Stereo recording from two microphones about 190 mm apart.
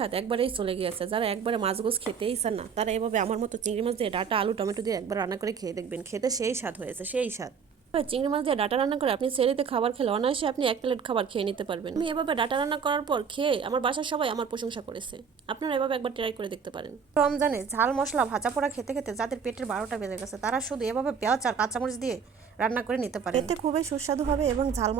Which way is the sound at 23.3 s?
35° right (ahead or behind).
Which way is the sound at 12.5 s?
25° right (ahead or behind).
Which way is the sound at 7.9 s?
30° right (ahead or behind).